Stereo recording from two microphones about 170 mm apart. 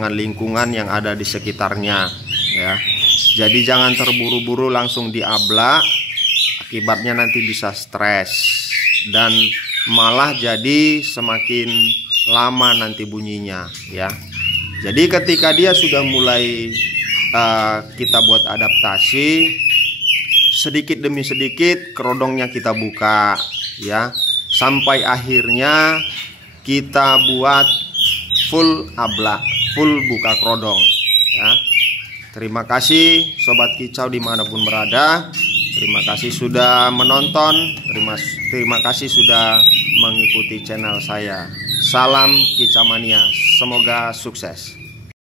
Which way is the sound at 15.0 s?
Centre (ahead or behind).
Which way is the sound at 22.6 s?
Centre (ahead or behind).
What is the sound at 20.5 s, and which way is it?
Speech, centre (ahead or behind).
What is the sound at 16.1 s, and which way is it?
Speech, 10° left (ahead or behind).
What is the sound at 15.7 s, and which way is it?
Speech, 25° left (ahead or behind).